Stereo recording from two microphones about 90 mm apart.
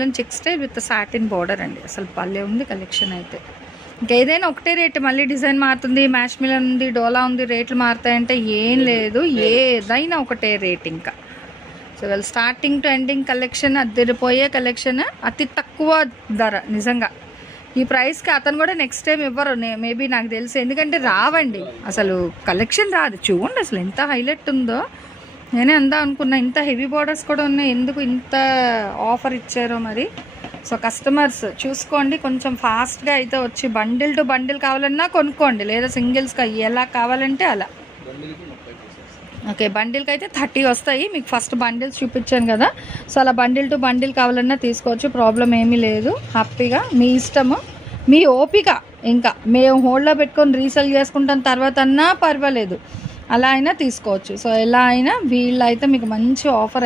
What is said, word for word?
Check style with satin border అండి. అసలు పల్లె ఉంది కలెక్షన్ అయితే. ఇంకా ఏదైనా ఒకటే రేటు, మళ్ళీ డిజైన్ మారుతుంది, మ్యాష్ మిలన్ ఉంది, డోలా ఉంది, రేట్లు మారుతాయంటే ఏం లేదు, ఏదైనా ఒకటే రేట్. ఇంకా సో వాళ్ళు starting to ending collection, అద్దరిపోయే collection, అతి తక్కువ ధర. నిజంగా ఈ ప్రైస్కి అతను కూడా నెక్స్ట్ టైం ఇవ్వరు మేబీ నాకు తెలిసి, ఎందుకంటే రావండి అసలు కలెక్షన్ రాదు. చూడండి అసలు ఎంత హైలైట్ ఉందో. నేనే అందా అనుకున్నా ఇంత హెవీ బార్డర్స్ కూడా ఉన్నాయి, ఎందుకు ఇంత ఆఫర్ ఇచ్చారో మరి. సో కస్టమర్స్ చూసుకోండి, కొంచెం ఫాస్ట్గా అయితే వచ్చి బండిల్ టు బండిల్ కావాలన్నా కొనుక్కోండి, లేదా సింగిల్స్గా ఎలా కావాలంటే అలా. ఓకే, బండిల్కి అయితే థర్టీ వస్తాయి. మీకు ఫస్ట్ బండిల్స్ చూపించాను కదా, సో అలా బండిల్ టు బండిల్ కావాలన్నా తీసుకోవచ్చు, ప్రాబ్లం ఏమీ లేదు. హ్యాపీగా మీ ఇష్టము, మీ ఓపిక. ఇంకా మేము హోల్డ్లో పెట్టుకొని రీసేల్ చేసుకుంటాం తర్వాత అన్నా పర్వాలేదు, అలా అయినా తీసుకోవచ్చు. సో ఎలా అయినా వీళ్ళైతే మీకు మంచి ఆఫర్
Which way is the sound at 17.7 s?
35° left (ahead or behind).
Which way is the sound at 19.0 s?
35° left (ahead or behind).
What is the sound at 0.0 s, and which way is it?
A woman's voice, 40° left (ahead or behind).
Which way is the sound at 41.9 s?
20° left (ahead or behind).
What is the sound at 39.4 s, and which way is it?
A woman's voice, 40° left (ahead or behind).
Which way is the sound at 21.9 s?
30° left (ahead or behind).